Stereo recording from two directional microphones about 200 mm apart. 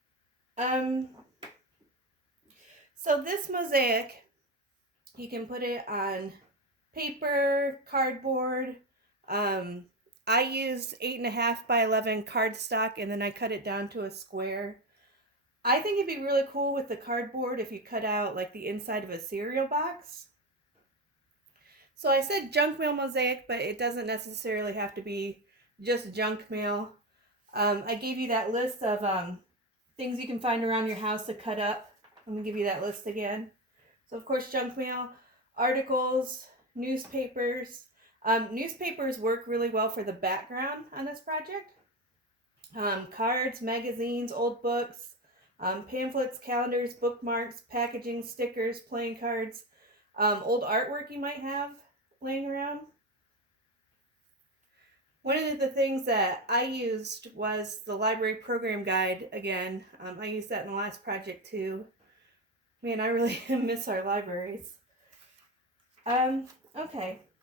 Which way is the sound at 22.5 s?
55° right (ahead or behind).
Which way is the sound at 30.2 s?
25° right (ahead or behind).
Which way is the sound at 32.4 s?
45° right (ahead or behind).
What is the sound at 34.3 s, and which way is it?
Speech, 45° right (ahead or behind).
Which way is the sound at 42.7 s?
50° right (ahead or behind).